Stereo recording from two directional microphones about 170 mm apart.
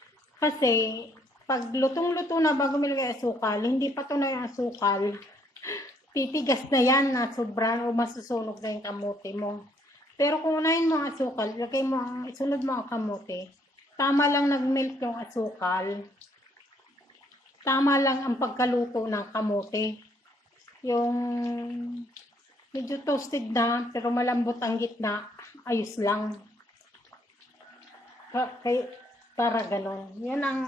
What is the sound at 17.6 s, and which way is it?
Speech, 15° left (ahead or behind).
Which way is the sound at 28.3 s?
15° left (ahead or behind).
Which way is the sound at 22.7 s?
20° left (ahead or behind).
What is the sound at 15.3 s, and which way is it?
Speech, 15° left (ahead or behind).